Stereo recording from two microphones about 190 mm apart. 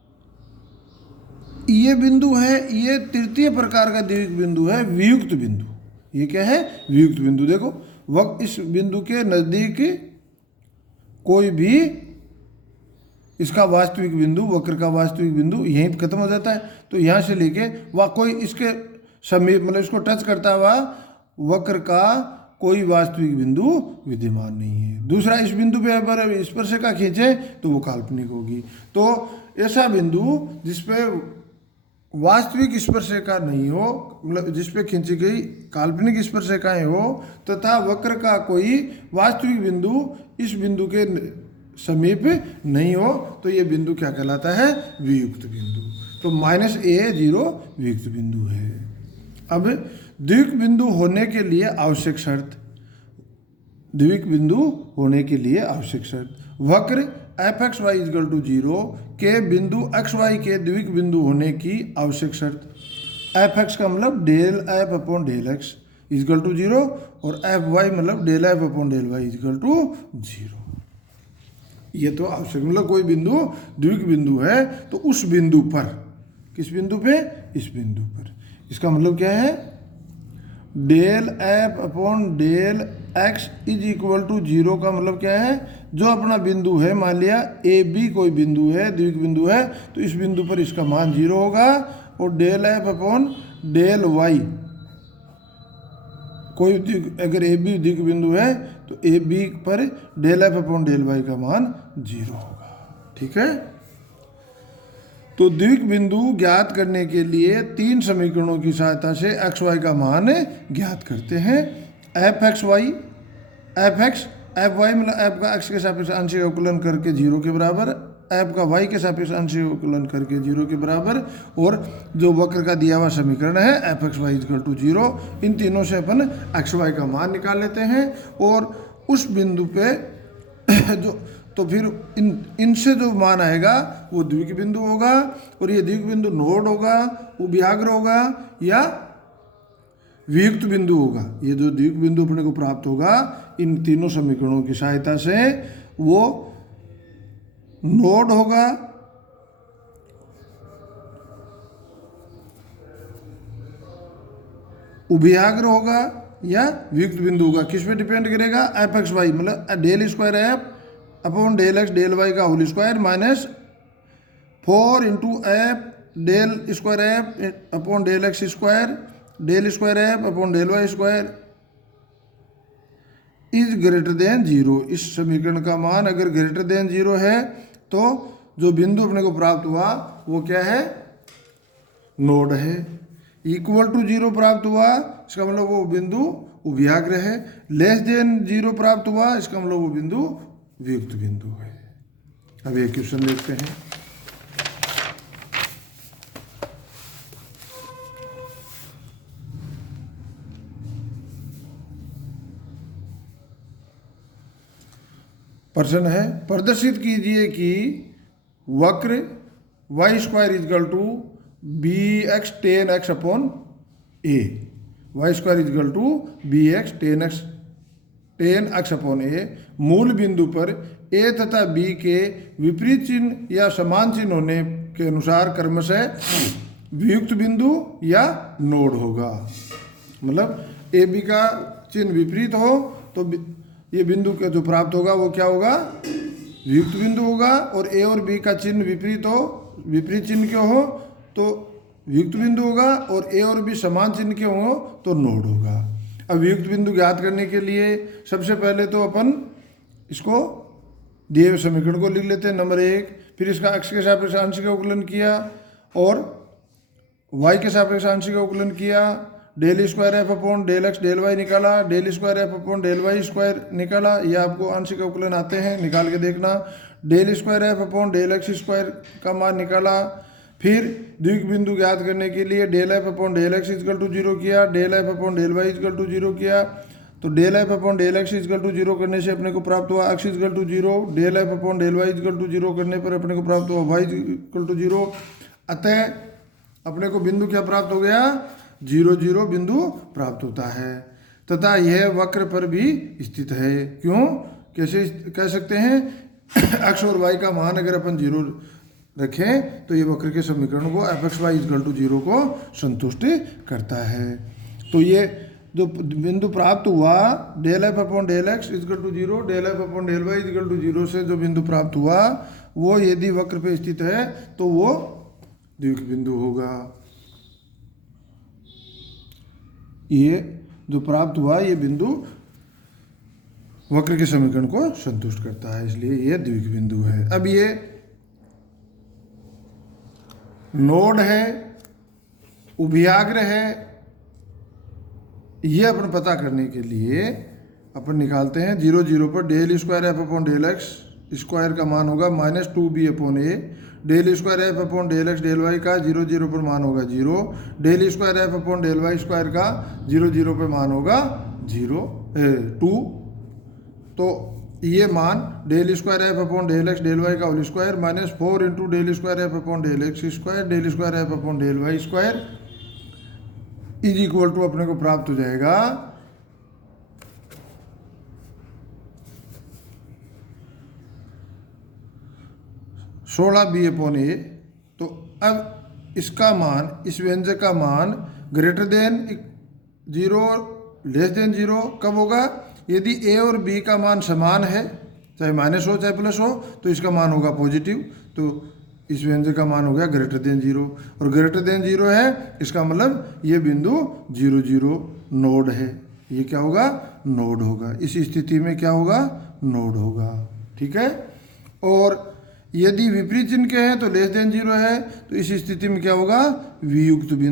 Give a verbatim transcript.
ये बिंदु है, ये तृतीय प्रकार का द्वियुक्त बिंदु है, वियुक्त बिंदु। ये क्या है? वियुक्त बिंदु। देखो वह इस बिंदु के नज़दीक कोई भी इसका वास्तविक बिंदु, वक्र का वास्तविक बिंदु यहीं खत्म हो जाता है। तो यहाँ से लेके वह कोई इसके समीप, मतलब इसको टच करता हुआ वक्र का कोई वास्तविक बिंदु विद्यमान नहीं है। दूसरा, इस बिंदु पे अगर स्पर्शिका खींचे तो वो काल्पनिक होगी। तो ऐसा बिंदु जिसपे वास्तविक स्पर्शिका नहीं हो, मतलब जिसपे खींची गई काल्पनिक स्पर्शिकाएं हो तथा वक्र का कोई वास्तविक बिंदु इस बिंदु के समीप नहीं हो, तो ये बिंदु क्या कहलाता है? वियुक्त बिंदु। तो माइनस ए जीरो वियुक्त बिंदु है। अब द्वियुक्त बिंदु होने के लिए आवश्यक शर्त, द्वियुक्त बिंदु होने के लिए आवश्यक शर्त, वक्र F x Y is equal to zero के बिंदु एक्स वाई के द्वियुक्त बिंदु होने की आवश्यक शर्त। एफ एक्स का मतलब del F upon del x is equal to zero और एफ वाई मतलब del F upon del Y is equal to zero. ये तो आवश्यक, मतलब कोई बिंदु द्वियुक्त बिंदु है तो उस बिंदु पर, किस बिंदु पे? इस बिंदु पर। इसका मतलब क्या है? Del F upon del x is equal to zero का मतलब क्या है? जो अपना बिंदु है, मान लिया ए बी कोई बिंदु है, द्वियुक्त बिंदु है, तो इस बिंदु पर इसका मान जीरो होगा और del F upon del Y, कोई अगर ए बी द्वियुक्त बिंदु है तो ए बी पर del F upon del Y का मान जीरो होगा। ठीक है। तो द्वियुक्त बिंदु ज्ञात करने के लिए तीन समीकरणों की सहायता से एक्स वाई का मान ज्ञात करते हैं। F x Y, F x F Y मतलब एफ का एक्स के सापेक्ष आंशिक अवकलन करके जीरो के बराबर, एफ का वाई के सापेक्ष आंशिक अवकलन करके जीरो के बराबर, और जो वक्र का दिया हुआ समीकरण है F x Y equal to zero, इन तीनों से अपन एक्स वाई का मान निकाल लेते हैं। और उस बिंदु पे जो, तो फिर इन इनसे जो मान आएगा वो द्वियुक्त बिंदु होगा, और ये द्वियुक्त बिंदु नोड होगा, उभयाग्र होगा या वियुक्त बिंदु होगा। ये जो द्वियुक्त बिंदु अपने को प्राप्त होगा इन तीनों समीकरणों की सहायता से, वो नोड होगा, उभयाग्र होगा या वियुक्त बिंदु होगा। किस पे डिपेंड करेगा? एफ एक्स वाई मतलब del square F upon del x del Y का whole square minus four into F del square F upon del x square del square F upon del Y square is greater than zero. इस समीकरण का मान अगर greater than zero है तो जो बिंदु अपने को प्राप्त हुआ वो क्या है? नोड है। इक्वल टू जीरो प्राप्त हुआ, इसका मतलब वो बिंदु उभयाग्र है। लेस देन जीरो प्राप्त हुआ, इसका मतलब वो बिंदु वियुक्त बिंदु है। अब एक क्वेश्चन देखते हैं। प्रश्न है, प्रदर्शित कीजिए कि वक्र Y square is equal to be x ten x upon A, Y square is equal to be x ten x ten अक्ष अपोन ए मूल बिंदु पर ए तथा बी के विपरीत चिन्ह या समान चिन्ह होने के अनुसार क्रमशः वियुक्त बिंदु या नोड होगा। मतलब ए बी का चिन्ह विपरीत हो तो ये बिंदु का जो प्राप्त होगा वो क्या होगा, वियुक्त बिंदु होगा। और ए और बी का चिन्ह विपरीत हो, विपरीत चिन्ह क्यों हो तो वियुक्त बिंदु होगा। और ए और बी समान चिन्ह क्यों हो तो नोड होगा। अब वियुक्त बिंदु ज्ञात करने के लिए सबसे पहले तो अपन इसको दिए हुए समीकरण को लिख लेते हैं नंबर एक, फिर इसका अक्ष के सापेक्ष आंशिक अवकलन किया और वाई के सापेक्ष आंशिक अवकलन किया, del square F upon del x del Y निकाला, del square F upon del Y square निकाला। ये आपको आंशिक अवकलन आते हैं, निकाल के देखना। Del square F upon del x square का मान निकाला। फिर द्विक बिंदु ज्ञात करने के लिए del F upon del x is equal to zero किया, del F upon del Y is equal to zero किया। तो del F upon del x is equal to zero करने से अपने को प्राप्त हुआ x is equal to zero, del F upon del Y is equal to zero करने पर अपने को प्राप्त हुआ वाई इजकल टू जीरो। अतः अपने को बिंदु क्या प्राप्त हो गया, जीरो जीरो बिंदु प्राप्त होता है तथा यह वक्र पर भी स्थित है। क्यों, कैसे कह सकते हैं, एक्स और वाई का मान अगर अपन जीरो रखें तो ये वक्र के समीकरण को F x Y is equal to zero को संतुष्ट करता है। तो ये जो बिंदु प्राप्त हुआ del F upon del x is equal to zero, del F upon del Y is equal to zero से जो बिंदु प्राप्त हुआ वो यदि वक्र पे स्थित है तो वो द्विक बिंदु होगा। ये जो प्राप्त हुआ ये बिंदु वक्र के समीकरण को संतुष्ट करता है, इसलिए ये द्विक बिंदु है। अब ये नोड है, उभयाग्र है, ये अपन पता करने के लिए अपन निकालते हैं जीरो जीरो पर del square F upon del x square का मान होगा minus to be upon A, del square F upon del x del Y का जीरो जीरो पर मान होगा zero, del square F upon del Y square का zero zero पर मान होगा जीरो टू। तो ये मान del square F upon del x del Y का whole square minus four into del square F upon del x square del square F upon del Y square is equal to अपने को प्राप्त हो जाएगा सोलह बी अपॉन ए। तो अब इसका मान, इस व्यंजक का मान greater than zero less than zero कब होगा, यदि ए और बी का मान समान है, चाहे माइनस हो चाहे प्लस हो, तो इसका मान होगा पॉजिटिव। तो इस व्यंजक का मान हो गया ग्रेटर देन जीरो, और ग्रेटर देन जीरो है इसका मतलब ये बिंदु जीरो जीरो नोड है। ये क्या होगा, नोड होगा। इस स्थिति में क्या होगा, नोड होगा। ठीक है। और यदि विपरीत चिन्ह के हैं तो लेस देन जीरो है, तो इस स्थिति में क्या होगा, वियुक्त बिंदु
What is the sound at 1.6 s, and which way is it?
A man's voice, 50° right (ahead or behind).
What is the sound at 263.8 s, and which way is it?
A man's voice, 50° right (ahead or behind).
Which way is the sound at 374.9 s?
55° right (ahead or behind).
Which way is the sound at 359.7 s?
55° right (ahead or behind).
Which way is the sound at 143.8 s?
40° right (ahead or behind).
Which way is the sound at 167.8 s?
50° right (ahead or behind).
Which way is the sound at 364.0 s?
55° right (ahead or behind).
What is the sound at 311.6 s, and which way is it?
A man's voice, 50° right (ahead or behind).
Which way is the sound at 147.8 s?
45° right (ahead or behind).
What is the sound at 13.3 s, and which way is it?
A man's voice, 45° right (ahead or behind).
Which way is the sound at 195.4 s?
40° right (ahead or behind).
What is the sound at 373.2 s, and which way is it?
A man's voice, 55° right (ahead or behind).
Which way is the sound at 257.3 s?
50° right (ahead or behind).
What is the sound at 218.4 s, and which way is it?
A man's voice, 50° right (ahead or behind).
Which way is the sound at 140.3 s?
55° right (ahead or behind).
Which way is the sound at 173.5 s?
50° right (ahead or behind).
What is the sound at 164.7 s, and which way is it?
Speech, 45° right (ahead or behind).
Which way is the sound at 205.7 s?
50° right (ahead or behind).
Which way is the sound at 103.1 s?
55° right (ahead or behind).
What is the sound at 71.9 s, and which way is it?
A man's voice, 55° right (ahead or behind).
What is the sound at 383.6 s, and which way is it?
A man's voice, 55° right (ahead or behind).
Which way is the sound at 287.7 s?
55° right (ahead or behind).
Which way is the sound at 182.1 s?
45° right (ahead or behind).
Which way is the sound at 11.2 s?
45° right (ahead or behind).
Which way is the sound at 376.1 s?
50° right (ahead or behind).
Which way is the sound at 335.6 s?
55° right (ahead or behind).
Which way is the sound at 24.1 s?
45° right (ahead or behind).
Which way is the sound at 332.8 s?
55° right (ahead or behind).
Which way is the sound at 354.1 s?
55° right (ahead or behind).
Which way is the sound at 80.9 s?
40° right (ahead or behind).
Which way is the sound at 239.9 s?
50° right (ahead or behind).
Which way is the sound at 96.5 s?
40° right (ahead or behind).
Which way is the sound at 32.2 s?
60° right (ahead or behind).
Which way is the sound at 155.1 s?
50° right (ahead or behind).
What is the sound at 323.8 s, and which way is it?
A man's voice, 50° right (ahead or behind).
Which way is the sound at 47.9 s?
45° right (ahead or behind).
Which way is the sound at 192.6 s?
60° right (ahead or behind).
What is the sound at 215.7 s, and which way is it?
A man's voice, 50° right (ahead or behind).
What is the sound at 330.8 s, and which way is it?
A man's voice, 50° right (ahead or behind).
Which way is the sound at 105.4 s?
45° right (ahead or behind).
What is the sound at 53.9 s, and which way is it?
A man's voice, 45° right (ahead or behind).